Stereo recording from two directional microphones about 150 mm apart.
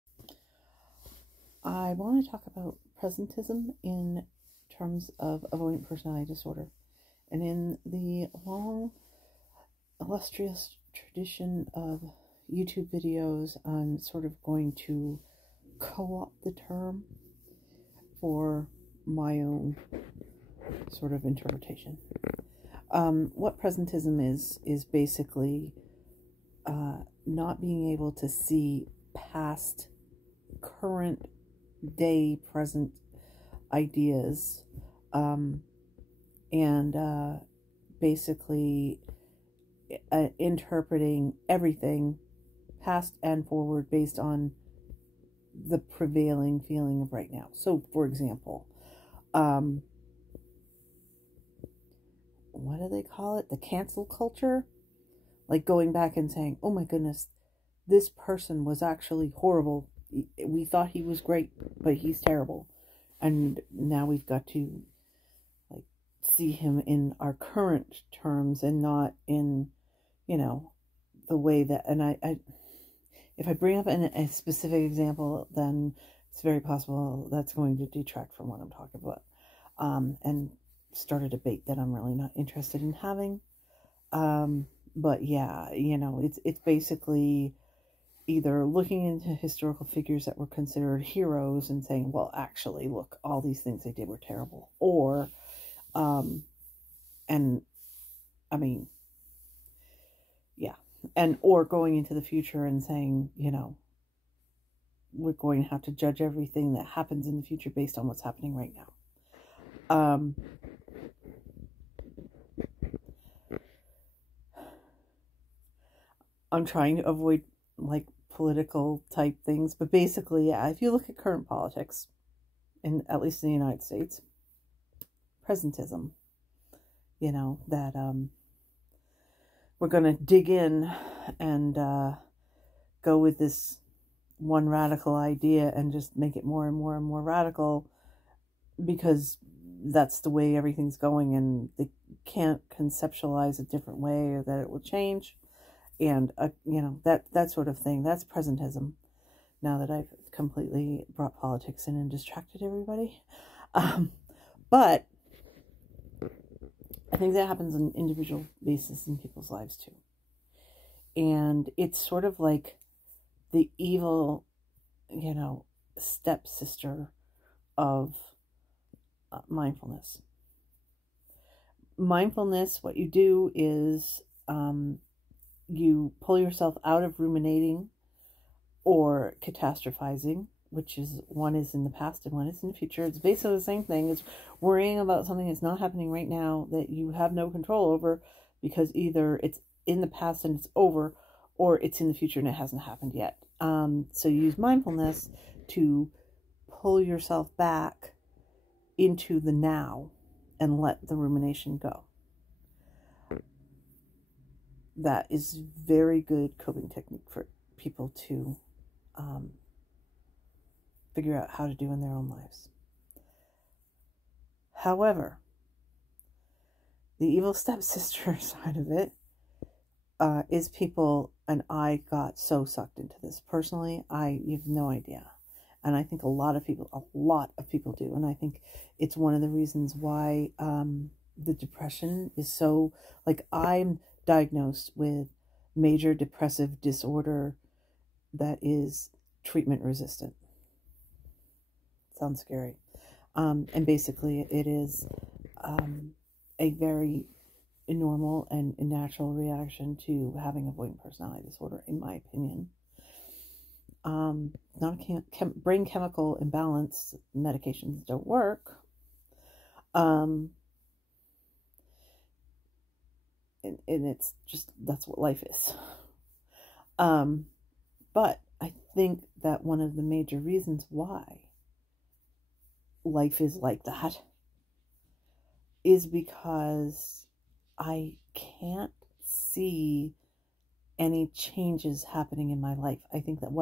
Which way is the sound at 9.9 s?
10° right (ahead or behind).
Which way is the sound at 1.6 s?
10° right (ahead or behind).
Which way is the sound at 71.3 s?
Centre (ahead or behind).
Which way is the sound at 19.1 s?
10° right (ahead or behind).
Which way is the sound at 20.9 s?
15° right (ahead or behind).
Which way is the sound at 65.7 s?
10° right (ahead or behind).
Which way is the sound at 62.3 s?
5° right (ahead or behind).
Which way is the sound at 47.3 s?
5° right (ahead or behind).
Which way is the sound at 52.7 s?
Centre (ahead or behind).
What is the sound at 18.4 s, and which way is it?
Speech, 25° right (ahead or behind).